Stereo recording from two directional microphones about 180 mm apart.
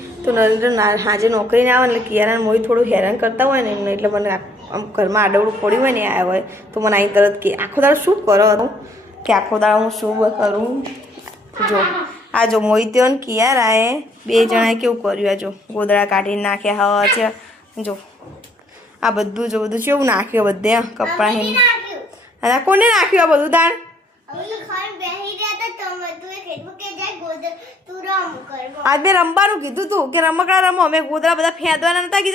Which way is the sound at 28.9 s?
20° right (ahead or behind).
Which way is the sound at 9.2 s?
Centre (ahead or behind).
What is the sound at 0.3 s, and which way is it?
A woman's voice, 15° right (ahead or behind).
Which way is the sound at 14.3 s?
Centre (ahead or behind).